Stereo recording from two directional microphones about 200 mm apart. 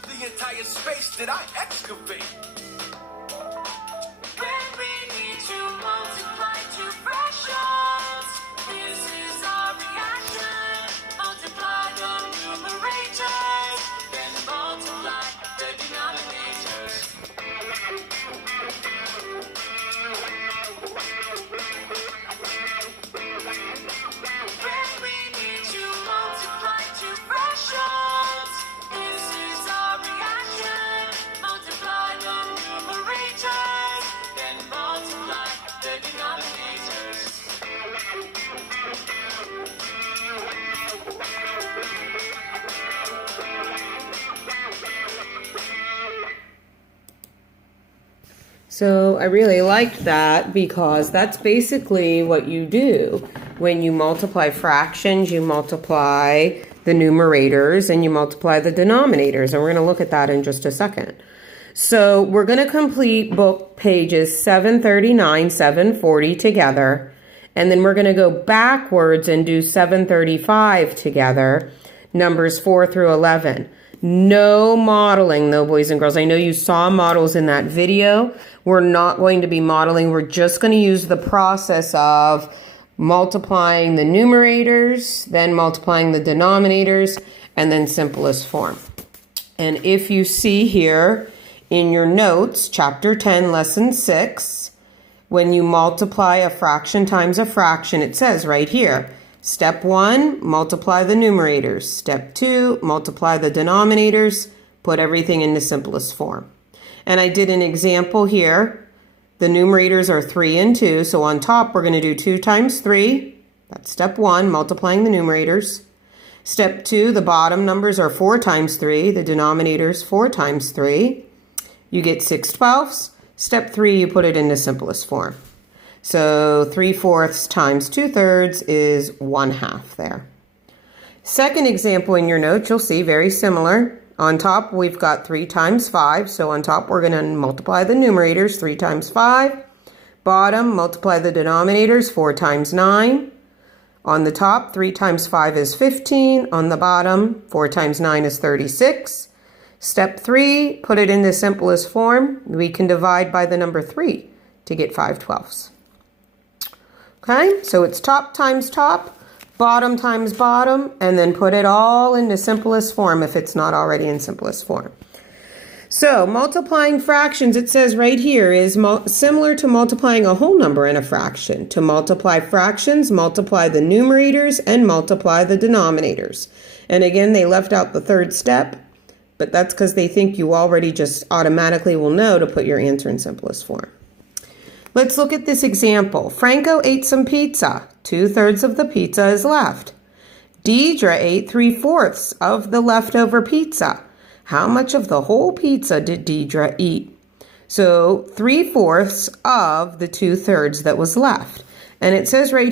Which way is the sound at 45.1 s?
10° right (ahead or behind).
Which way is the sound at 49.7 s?
Centre (ahead or behind).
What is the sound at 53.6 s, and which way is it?
A woman's voice, 10° left (ahead or behind).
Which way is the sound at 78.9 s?
15° left (ahead or behind).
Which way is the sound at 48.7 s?
25° left (ahead or behind).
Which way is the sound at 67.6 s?
5° right (ahead or behind).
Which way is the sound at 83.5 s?
20° right (ahead or behind).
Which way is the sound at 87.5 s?
25° right (ahead or behind).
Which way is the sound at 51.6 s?
15° left (ahead or behind).